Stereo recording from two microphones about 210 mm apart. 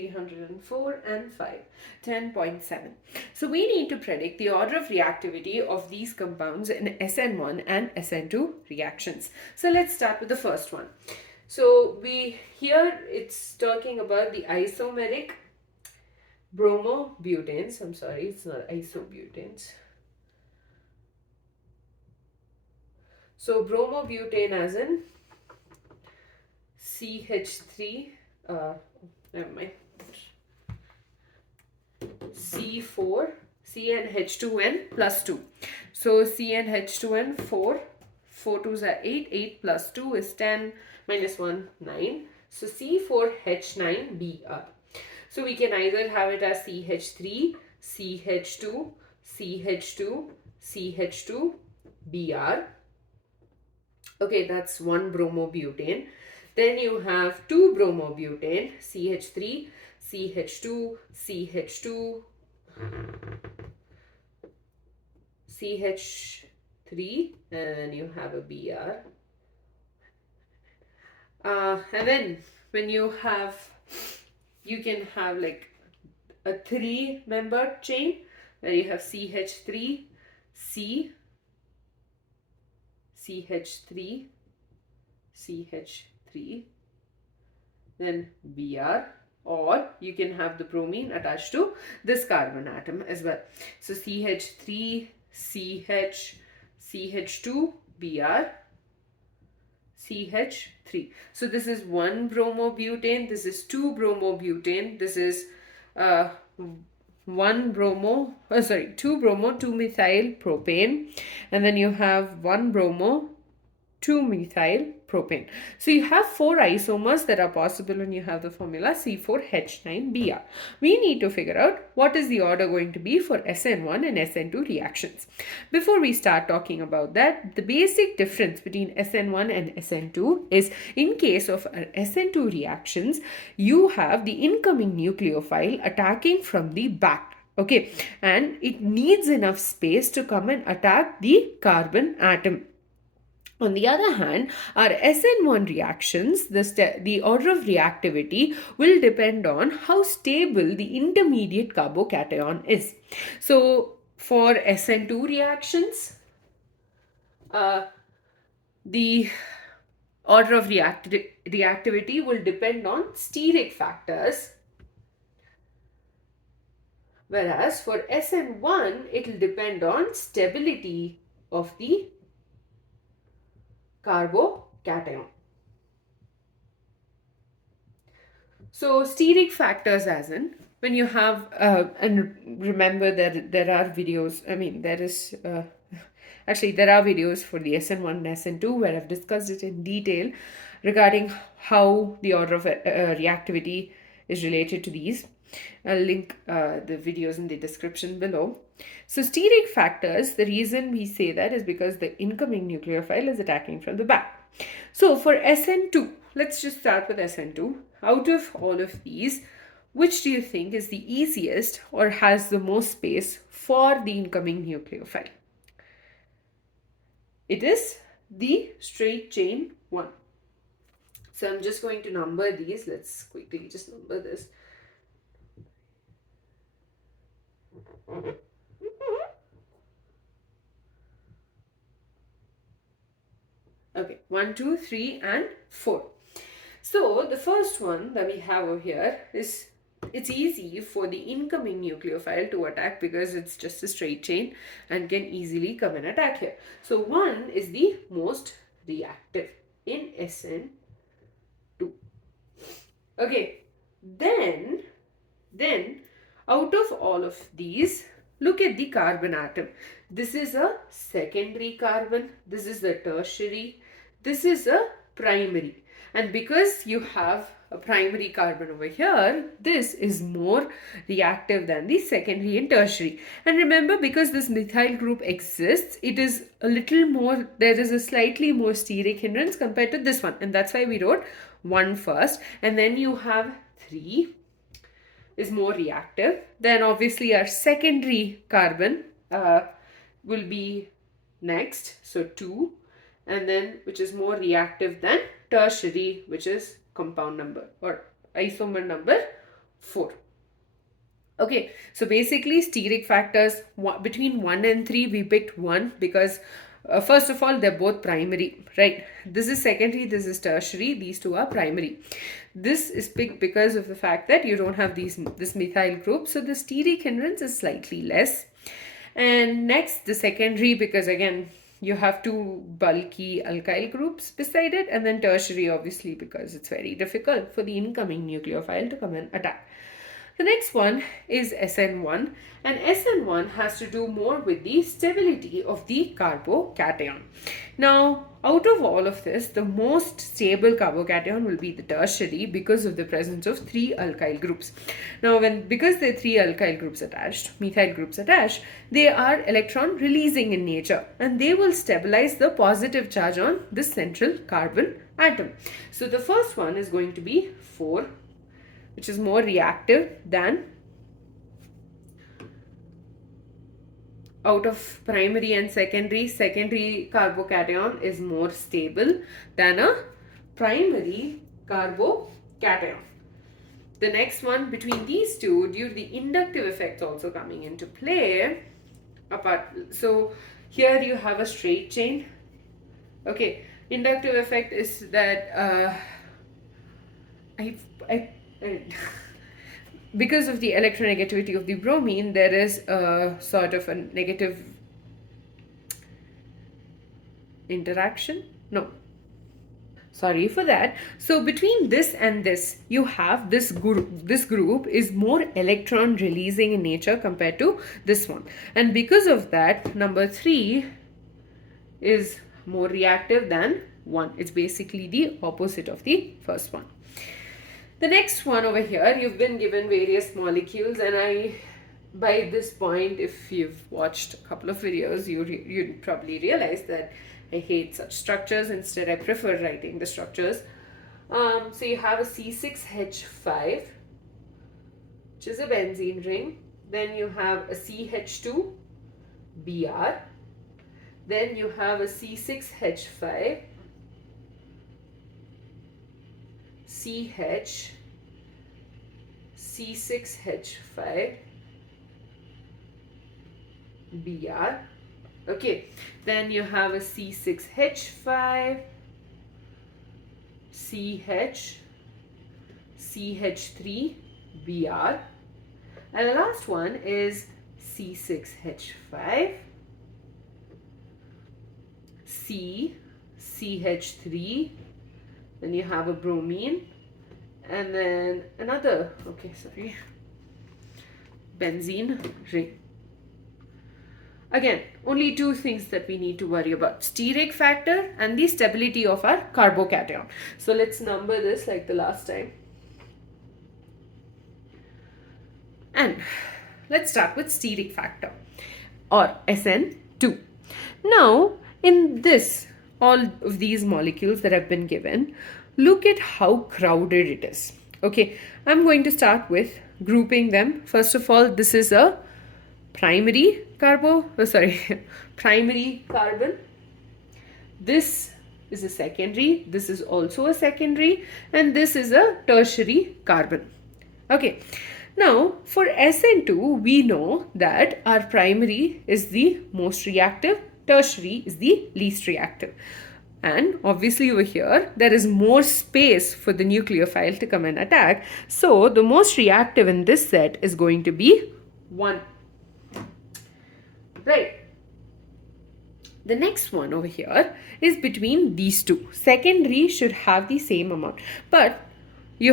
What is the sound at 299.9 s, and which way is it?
Speech, 55° left (ahead or behind).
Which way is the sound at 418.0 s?
55° left (ahead or behind).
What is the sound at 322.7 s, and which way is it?
A woman's voice, 50° left (ahead or behind).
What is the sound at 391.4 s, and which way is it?
Speech, 40° left (ahead or behind).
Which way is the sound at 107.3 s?
50° left (ahead or behind).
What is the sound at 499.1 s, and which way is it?
A woman's voice, 10° left (ahead or behind).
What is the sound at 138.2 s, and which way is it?
A woman's voice, 45° left (ahead or behind).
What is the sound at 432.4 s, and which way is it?
Speech, 50° left (ahead or behind).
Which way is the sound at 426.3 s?
60° left (ahead or behind).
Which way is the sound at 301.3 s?
60° left (ahead or behind).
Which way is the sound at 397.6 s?
50° left (ahead or behind).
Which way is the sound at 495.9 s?
45° left (ahead or behind).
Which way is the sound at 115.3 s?
40° left (ahead or behind).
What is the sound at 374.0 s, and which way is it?
Speech, 60° left (ahead or behind).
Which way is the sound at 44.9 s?
55° left (ahead or behind).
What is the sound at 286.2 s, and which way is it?
Speech, 55° left (ahead or behind).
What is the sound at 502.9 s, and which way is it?
Speech, 55° left (ahead or behind).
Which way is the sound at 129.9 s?
20° left (ahead or behind).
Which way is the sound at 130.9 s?
45° left (ahead or behind).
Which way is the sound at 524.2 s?
40° left (ahead or behind).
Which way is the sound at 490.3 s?
55° left (ahead or behind).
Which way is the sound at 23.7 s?
55° left (ahead or behind).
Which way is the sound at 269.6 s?
30° left (ahead or behind).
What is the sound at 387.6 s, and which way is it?
A woman's voice, 55° left (ahead or behind).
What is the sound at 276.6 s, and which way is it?
Speech, 45° left (ahead or behind).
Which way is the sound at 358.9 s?
60° left (ahead or behind).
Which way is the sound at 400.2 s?
25° left (ahead or behind).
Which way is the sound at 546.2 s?
60° left (ahead or behind).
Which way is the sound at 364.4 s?
60° left (ahead or behind).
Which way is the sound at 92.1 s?
60° left (ahead or behind).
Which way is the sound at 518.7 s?
55° left (ahead or behind).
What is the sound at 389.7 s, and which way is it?
A woman's voice, 45° left (ahead or behind).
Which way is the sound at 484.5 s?
55° left (ahead or behind).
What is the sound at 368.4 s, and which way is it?
Speech, 60° left (ahead or behind).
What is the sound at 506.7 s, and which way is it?
A woman's voice, 35° left (ahead or behind).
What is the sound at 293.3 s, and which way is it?
Speech, 60° left (ahead or behind).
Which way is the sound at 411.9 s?
60° left (ahead or behind).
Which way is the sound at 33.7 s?
55° left (ahead or behind).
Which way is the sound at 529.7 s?
35° left (ahead or behind).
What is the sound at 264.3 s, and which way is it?
A woman's voice, 55° left (ahead or behind).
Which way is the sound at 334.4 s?
60° left (ahead or behind).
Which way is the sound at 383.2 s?
60° left (ahead or behind).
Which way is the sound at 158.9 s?
60° left (ahead or behind).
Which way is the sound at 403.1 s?
35° left (ahead or behind).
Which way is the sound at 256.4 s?
60° left (ahead or behind).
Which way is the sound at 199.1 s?
35° left (ahead or behind).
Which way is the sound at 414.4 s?
55° left (ahead or behind).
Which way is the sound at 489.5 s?
25° left (ahead or behind).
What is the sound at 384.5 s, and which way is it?
Speech, 60° left (ahead or behind).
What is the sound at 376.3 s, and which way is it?
Speech, 60° left (ahead or behind).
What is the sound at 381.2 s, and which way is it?
Speech, 60° left (ahead or behind).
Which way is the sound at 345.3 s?
55° left (ahead or behind).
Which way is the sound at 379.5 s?
60° left (ahead or behind).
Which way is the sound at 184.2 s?
35° left (ahead or behind).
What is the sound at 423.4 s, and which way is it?
Speech, 60° left (ahead or behind).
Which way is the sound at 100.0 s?
65° left (ahead or behind).